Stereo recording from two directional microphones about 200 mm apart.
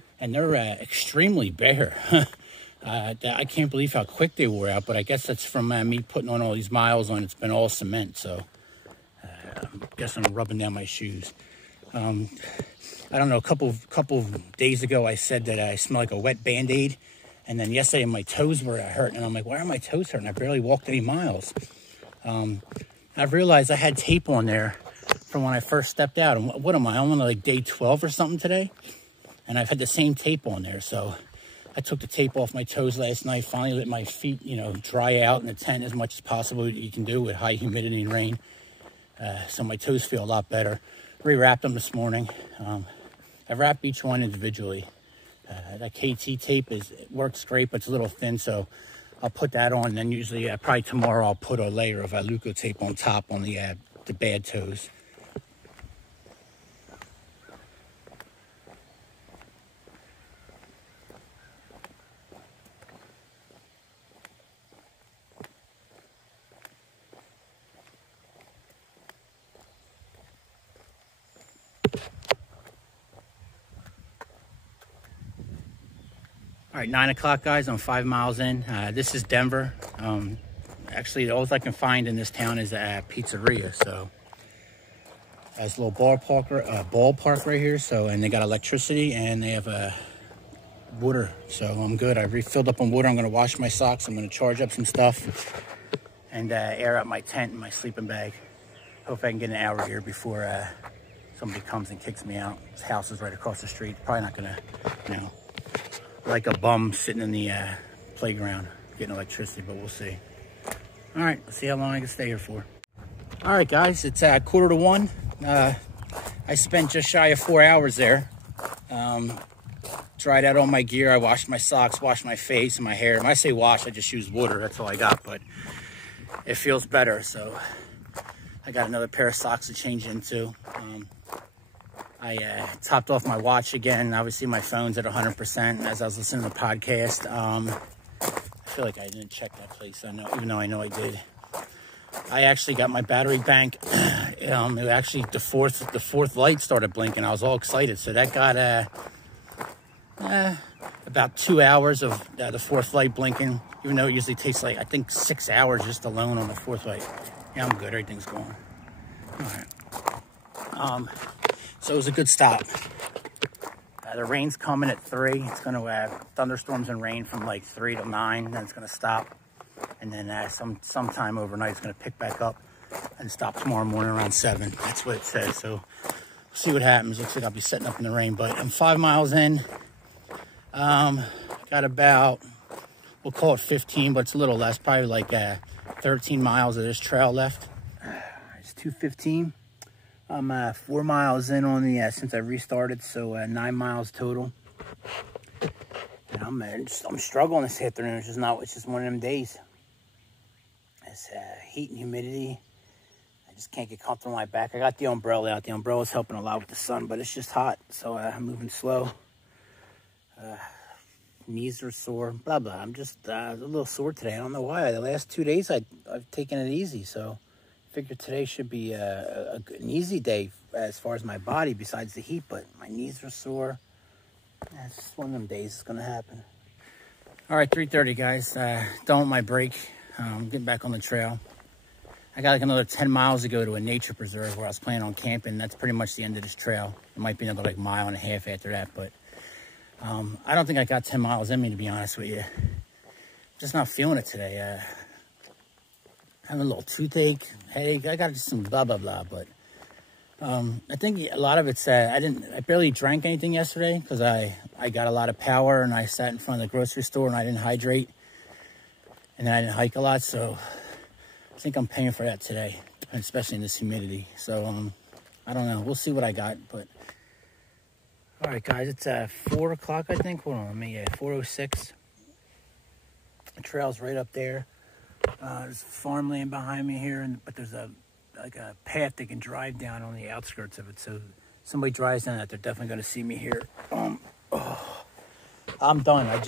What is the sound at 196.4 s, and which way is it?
Speech, 15° right (ahead or behind).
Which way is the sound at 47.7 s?
20° right (ahead or behind).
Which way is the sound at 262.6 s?
25° left (ahead or behind).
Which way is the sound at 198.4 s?
15° right (ahead or behind).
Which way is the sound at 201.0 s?
Centre (ahead or behind).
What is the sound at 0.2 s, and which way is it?
Speech, 30° right (ahead or behind).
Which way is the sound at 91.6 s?
45° right (ahead or behind).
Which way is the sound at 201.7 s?
15° right (ahead or behind).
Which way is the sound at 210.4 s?
10° right (ahead or behind).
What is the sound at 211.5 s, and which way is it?
Speech, 10° right (ahead or behind).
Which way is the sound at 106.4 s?
10° right (ahead or behind).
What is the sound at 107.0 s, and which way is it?
Speech, 5° left (ahead or behind).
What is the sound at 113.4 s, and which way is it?
Speech, 30° left (ahead or behind).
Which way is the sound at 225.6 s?
Centre (ahead or behind).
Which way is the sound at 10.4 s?
35° left (ahead or behind).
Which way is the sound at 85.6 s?
45° right (ahead or behind).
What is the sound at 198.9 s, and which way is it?
Speech, centre (ahead or behind).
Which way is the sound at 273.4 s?
5° right (ahead or behind).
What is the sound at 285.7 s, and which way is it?
Speech, 35° left (ahead or behind).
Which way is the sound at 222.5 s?
10° right (ahead or behind).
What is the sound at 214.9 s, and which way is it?
Speech, 15° right (ahead or behind).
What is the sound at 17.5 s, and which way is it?
Speech, 40° left (ahead or behind).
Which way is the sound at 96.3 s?
10° right (ahead or behind).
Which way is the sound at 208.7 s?
5° left (ahead or behind).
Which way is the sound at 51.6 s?
40° left (ahead or behind).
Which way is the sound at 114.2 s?
50° left (ahead or behind).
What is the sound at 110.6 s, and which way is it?
Speech, 5° right (ahead or behind).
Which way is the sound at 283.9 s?
20° right (ahead or behind).